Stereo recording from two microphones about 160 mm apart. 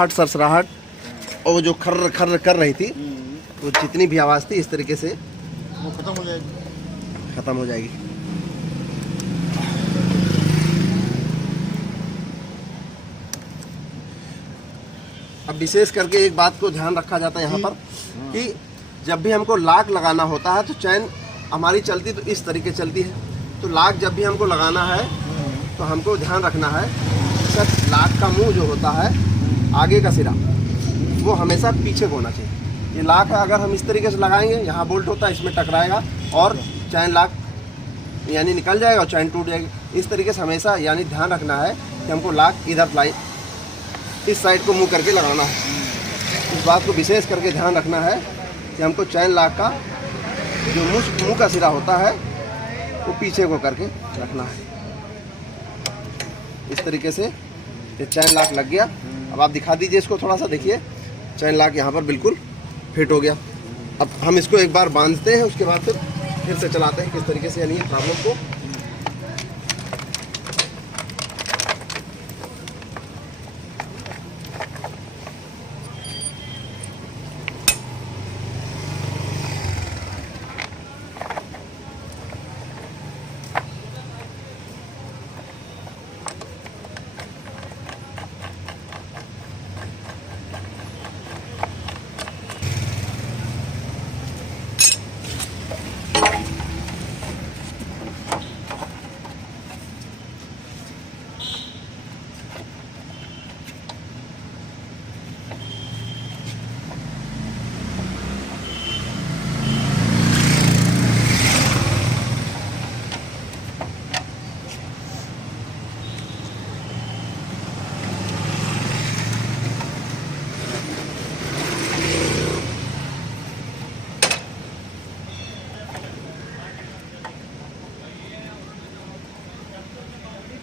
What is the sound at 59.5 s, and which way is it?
Speech, 65° left (ahead or behind).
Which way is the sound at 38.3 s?
40° left (ahead or behind).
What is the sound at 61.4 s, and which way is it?
A man's voice, 75° left (ahead or behind).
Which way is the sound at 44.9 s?
45° left (ahead or behind).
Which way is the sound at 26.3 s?
5° left (ahead or behind).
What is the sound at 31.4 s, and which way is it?
Speech, 30° left (ahead or behind).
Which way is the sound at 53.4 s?
40° left (ahead or behind).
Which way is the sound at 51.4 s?
35° left (ahead or behind).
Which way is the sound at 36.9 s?
40° left (ahead or behind).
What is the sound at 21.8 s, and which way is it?
Speech, 20° left (ahead or behind).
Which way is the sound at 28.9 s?
5° left (ahead or behind).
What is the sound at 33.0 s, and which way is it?
A man's voice, 40° left (ahead or behind).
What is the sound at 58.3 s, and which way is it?
Speech, 30° left (ahead or behind).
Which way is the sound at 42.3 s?
35° left (ahead or behind).